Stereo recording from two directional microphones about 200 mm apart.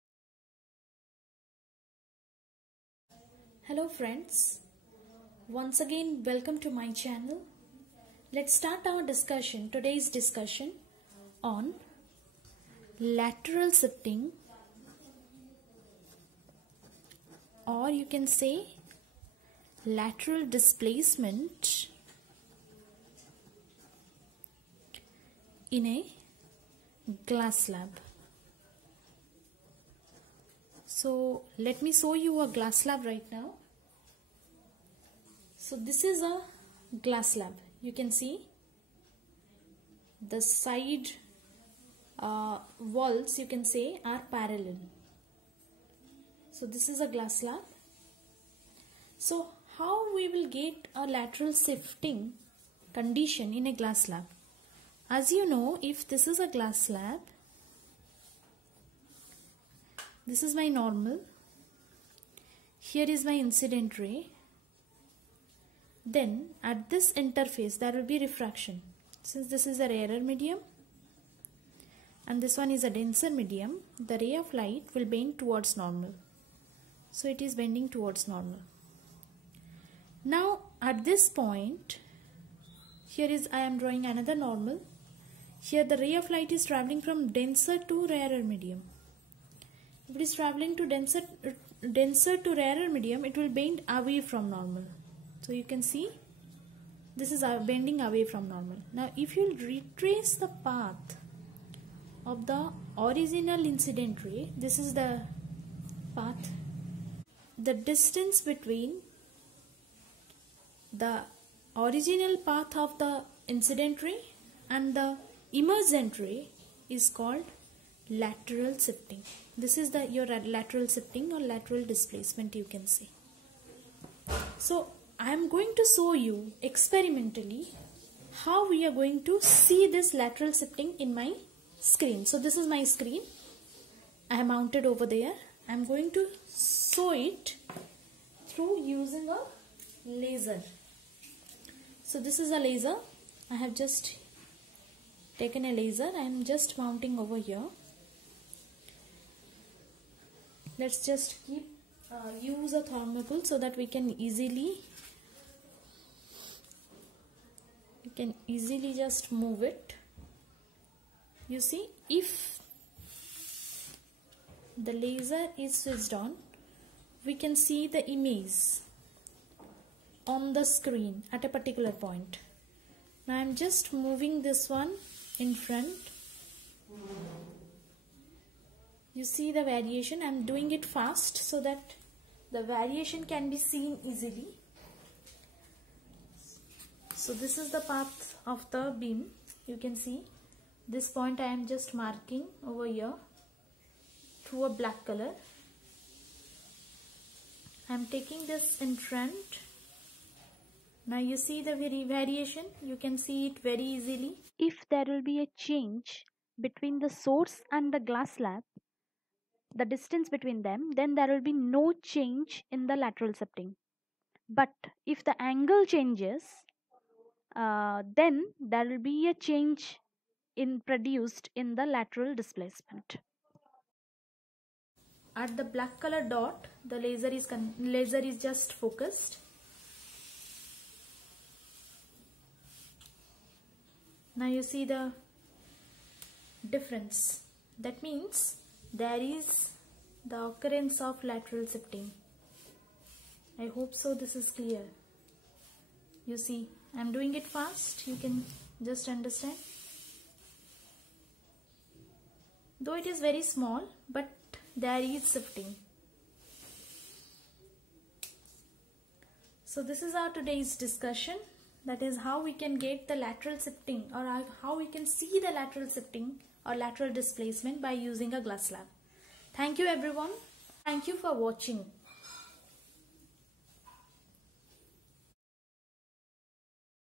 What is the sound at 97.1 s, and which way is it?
A woman's voice, 35° right (ahead or behind).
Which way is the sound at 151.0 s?
35° right (ahead or behind).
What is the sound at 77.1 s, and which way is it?
A woman's voice, 40° right (ahead or behind).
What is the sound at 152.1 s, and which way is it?
A woman's voice, 50° right (ahead or behind).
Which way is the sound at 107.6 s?
35° right (ahead or behind).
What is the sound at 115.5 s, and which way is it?
A woman's voice, 35° right (ahead or behind).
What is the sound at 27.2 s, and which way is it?
A woman's voice, 40° right (ahead or behind).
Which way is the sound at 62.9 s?
40° right (ahead or behind).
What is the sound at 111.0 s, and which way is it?
A woman's voice, 40° right (ahead or behind).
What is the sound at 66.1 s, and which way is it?
A woman's voice, 40° right (ahead or behind).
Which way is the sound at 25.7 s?
40° right (ahead or behind).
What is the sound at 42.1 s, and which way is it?
A woman's voice, 30° right (ahead or behind).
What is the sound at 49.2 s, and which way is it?
A woman's voice, 35° right (ahead or behind).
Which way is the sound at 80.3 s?
40° right (ahead or behind).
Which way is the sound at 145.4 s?
30° right (ahead or behind).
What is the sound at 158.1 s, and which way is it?
A woman's voice, 35° right (ahead or behind).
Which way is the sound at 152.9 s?
35° right (ahead or behind).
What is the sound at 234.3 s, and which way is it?
A woman's voice, 5° left (ahead or behind).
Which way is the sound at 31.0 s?
40° right (ahead or behind).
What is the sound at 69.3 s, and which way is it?
A woman's voice, 40° right (ahead or behind).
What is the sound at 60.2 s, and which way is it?
A woman's voice, 40° right (ahead or behind).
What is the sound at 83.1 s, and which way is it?
A woman's voice, 40° right (ahead or behind).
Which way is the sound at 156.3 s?
25° right (ahead or behind).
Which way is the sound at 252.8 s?
5° left (ahead or behind).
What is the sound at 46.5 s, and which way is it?
A woman's voice, 30° right (ahead or behind).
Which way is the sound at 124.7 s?
35° right (ahead or behind).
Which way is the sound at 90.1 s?
30° right (ahead or behind).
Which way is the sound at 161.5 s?
35° right (ahead or behind).